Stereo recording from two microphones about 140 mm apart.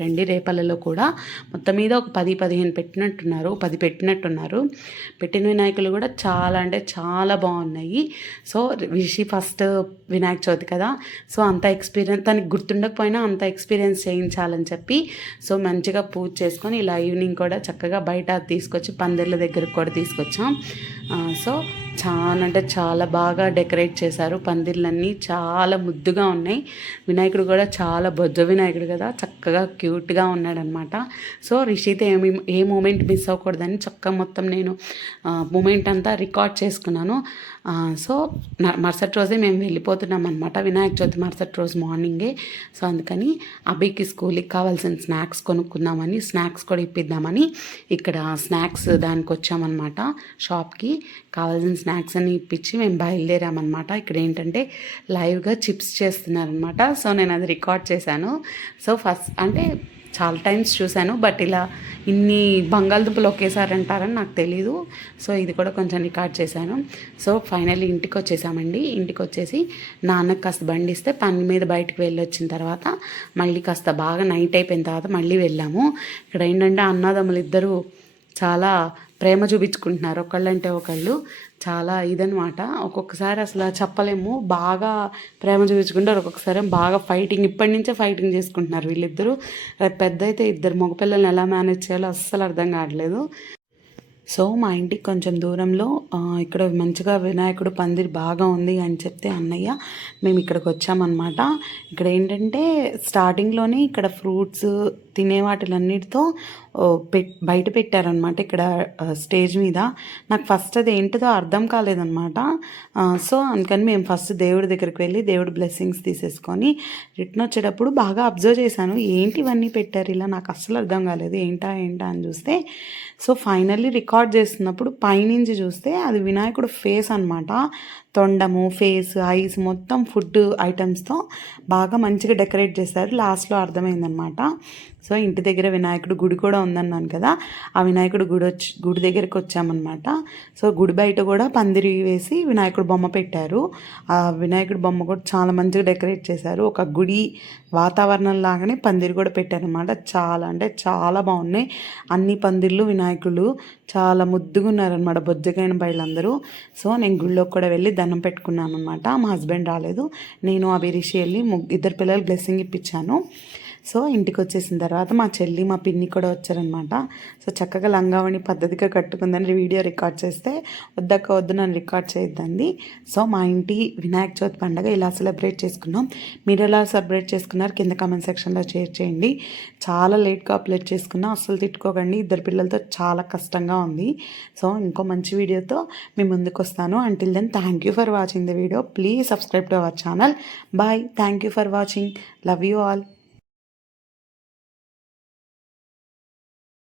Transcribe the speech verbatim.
రండి రేపల్లలో కూడా మొత్తం మీద ఒక పది పదిహేను పెట్టినట్టున్నారు పది పెట్టినట్టున్నారు పెట్టిన వినాయకులు కూడా చాలా అంటే చాలా బాగున్నాయి. సో విషి ఫస్ట్ వినాయక చవితి కదా, సో అంత ఎక్స్పీరియన్స్ తనకి గుర్తుండకపోయినా అంత ఎక్స్పీరియన్స్ చేయించాలని చెప్పి సో మంచిగా పూజ చేసుకొని ఇలా ఈవినింగ్ కూడా చక్కగా బయట తీసుకొచ్చి పందిర్ల దగ్గరకు కూడా తీసుకొచ్చాం. సో చాలా అంటే చాలా బాగా డెకరేట్ చేశారు, పందిర్లన్నీ చాలా ముద్దుగా ఉన్నాయి. వినాయకుడు కూడా చాలా బొజ్జ వినాయకుడు కదా, చక్కగా క్యూట్గా ఉన్నాడనమాట. సో రిషితో ఏమి ఏ మూమెంట్ మిస్ అవ్వకూడదని చక్కగా మొత్తం నేను మూమెంట్ అంతా రికార్డ్ చేసుకున్నాను. సో మరుసటి రోజే మేము వెళ్ళిపోతున్నాం అనమాట, వినాయక చవితి మరుసటి రోజు మార్నింగే. సో అందుకని అభికి స్కూల్కి కావాల్సిన స్నాక్స్ కొనుక్కుందామని, స్నాక్స్ కూడా ఇప్పిద్దామని ఇక్కడ స్నాక్స్ దానికి వచ్చామన్నమాట. షాప్కి కావాల్సిన స్నాక్స్ అని ఇప్పించి మేము బయలుదేరామన్నమాట. ఇక్కడ ఏంటంటే లైవ్గా చిప్స్ చేస్తున్నారనమాట. సో నేను అది రికార్డ్ చేశాను. సో ఫస్ట్ అంటే చాలా టైమ్స్ చూశాను, బట్ ఇలా ఇన్ని బంగాళదుంపలు ఒకేసారి అంటారని నాకు తెలీదు. సో ఇది కూడా కొంచెం రికార్డ్ చేశాను. సో ఫైనల్లీ ఇంటికి వచ్చేసామండి. ఇంటికి వచ్చేసి నాన్నకు కాస్త బండి ఇస్తే పని మీద బయటకు వెళ్ళి వచ్చిన తర్వాత మళ్ళీ కాస్త బాగా నైట్ అయిపోయిన తర్వాత మళ్ళీ వెళ్ళాము. ఇక్కడ ఏంటంటే అన్నదమ్ములు ఇద్దరు చాలా ప్రేమ చూపించుకుంటున్నారు ఒకళ్ళంటే ఒకళ్ళు, చాలా ఇదనమాట. ఒక్కొక్కసారి అసలు చెప్పలేము, బాగా ప్రేమ చూపించుకుంటారు, ఒక్కొక్కసారి బాగా ఫైటింగ్, ఇప్పటి నుంచే ఫైటింగ్ చేసుకుంటున్నారు వీళ్ళిద్దరూ. రేపు పెద్ద అయితే ఇద్దరు మగపిల్లల్ని ఎలా మేనేజ్ చేయాలో అస్సలు అర్థం కావట్లేదు. సో మా ఇంటికి కొంచెం దూరంలో ఇక్కడ మంచిగా వినాయకుడు పందిరి బాగా ఉంది అని చెప్తే అన్నయ్య మేము ఇక్కడికి వచ్చామన్నమాట. ఇక్కడ ఏంటంటే స్టార్టింగ్లోనే ఇక్కడ ఫ్రూట్స్ తినే వాటిలన్నిటితో పెట్ బయట పెట్టారనమాట ఇక్కడ స్టేజ్ మీద. నాకు ఫస్ట్ అది ఏంటిదో అర్థం కాలేదన్నమాట. సో అందుకని మేము ఫస్ట్ దేవుడి దగ్గరికి వెళ్ళి దేవుడి బ్లెస్సింగ్స్ తీసేసుకొని రిటర్న్ వచ్చేటప్పుడు బాగా అబ్జర్వ్ చేశాను, ఏంటి ఇవన్నీ పెట్టారు ఇలా, నాకు అస్సలు అర్థం కాలేదు ఏంటా ఏంటా అని చూస్తే. సో ఫైనల్లీ రికార్డ్ చేస్తున్నప్పుడు పైనుంచి చూస్తే అది వినాయకుడు ఫేస్ అనమాట. తొండము, ఫేస్, ఐస్ మొత్తం ఫుడ్ ఐటమ్స్తో బాగా మంచిగా డెకరేట్ చేశారు. లాస్ట్లో అర్థమైందనమాట. సో ఇంటి దగ్గర వినాయకుడు గుడి కూడా ఉందన్నాను కదా, ఆ వినాయకుడు గుడి వచ్చి గుడి దగ్గరికి వచ్చామన్నమాట. సో గుడి బయట కూడా పందిరి వేసి వినాయకుడు బొమ్మ పెట్టారు. ఆ వినాయకుడు బొమ్మ కూడా చాలా మంచిగా డెకరేట్ చేశారు. ఒక గుడి వాతావరణం లాగానే పందిరి కూడా పెట్టారనమాట. చాలా అంటే చాలా బాగున్నాయి అన్ని పందిర్లు, వినాయకులు చాలా ముద్దుగా ఉన్నారనమాట బొజ్జగైన బయలందరూ. సో నేను గుళ్ళోకి కూడా వెళ్ళి దండం పెట్టుకున్నాను అనమాట. మా హస్బెండ్ రాలేదు, నేను అభిరిషి వెళ్ళి ఇద్దరు పిల్లలు బ్లెస్సింగ్ ఇప్పించాను. సో ఇంటికి వచ్చేసిన తర్వాత మా చెల్లి మా పిన్ని కూడా వచ్చారనమాట. సో చక్కగా లంగావణి పద్ధతిగా కట్టుకుందని వీడియో రికార్డ్ చేస్తే వద్దక్క వద్దు నన్ను రికార్డ్ చేయొద్దండి. సో మా ఇంటి వినాయక చవితి పండుగ ఇలా సెలబ్రేట్ చేసుకున్నాం. మీరు ఎలా సెలబ్రేట్ చేసుకున్నారు కింద కామెంట్ సెక్షన్లో షేర్ చేయండి. చాలా లేట్గా అప్లోడ్ చేసుకున్నా అస్సలు తిట్టుకోకండి, ఇద్దరు పిల్లలతో చాలా కష్టంగా ఉంది. సో ఇంకో మంచి వీడియోతో మీ ముందుకు వస్తాను. Until then thank you for watching the video. Please subscribe to our channel. Bye, thank you for watching. Love you all.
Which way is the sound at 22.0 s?
25° right (ahead or behind).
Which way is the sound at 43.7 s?
20° right (ahead or behind).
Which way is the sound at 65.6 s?
15° right (ahead or behind).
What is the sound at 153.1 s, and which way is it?
A woman's voice, 15° right (ahead or behind).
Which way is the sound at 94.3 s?
25° right (ahead or behind).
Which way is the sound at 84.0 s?
15° right (ahead or behind).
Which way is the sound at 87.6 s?
15° right (ahead or behind).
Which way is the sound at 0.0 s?
15° right (ahead or behind).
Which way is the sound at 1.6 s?
5° right (ahead or behind).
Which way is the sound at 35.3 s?
30° right (ahead or behind).